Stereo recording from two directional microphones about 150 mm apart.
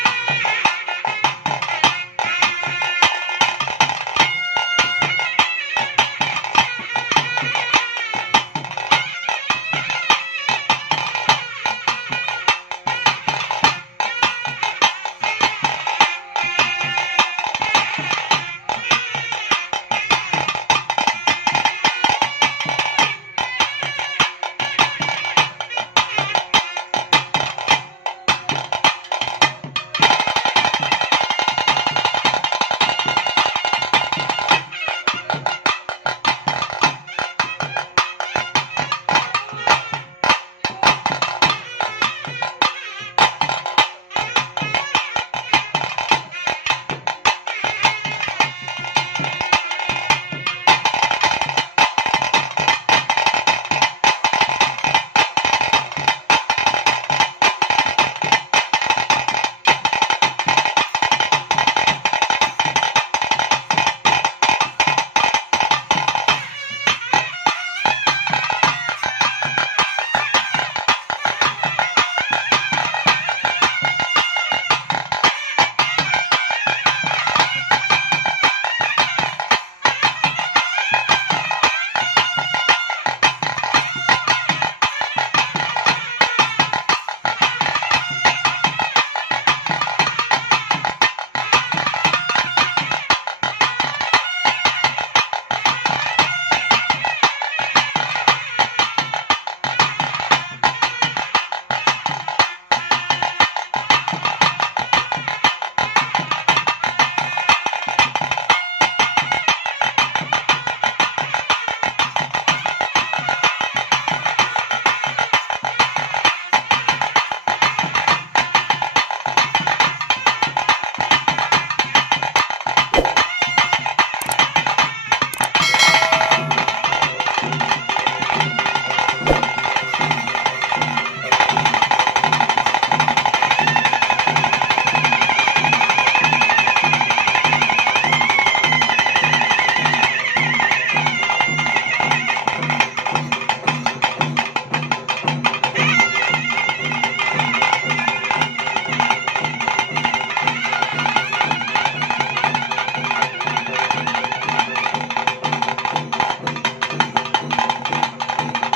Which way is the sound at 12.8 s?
40° left (ahead or behind).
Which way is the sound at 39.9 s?
25° left (ahead or behind).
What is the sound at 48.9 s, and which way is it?
Music, 50° left (ahead or behind).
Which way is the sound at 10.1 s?
45° left (ahead or behind).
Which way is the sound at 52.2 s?
50° left (ahead or behind).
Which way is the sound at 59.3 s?
55° left (ahead or behind).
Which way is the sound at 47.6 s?
45° left (ahead or behind).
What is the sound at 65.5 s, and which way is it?
Music, 50° left (ahead or behind).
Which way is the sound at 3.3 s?
50° left (ahead or behind).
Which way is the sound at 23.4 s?
55° left (ahead or behind).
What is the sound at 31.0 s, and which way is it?
Music, 45° left (ahead or behind).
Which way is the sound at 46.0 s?
45° left (ahead or behind).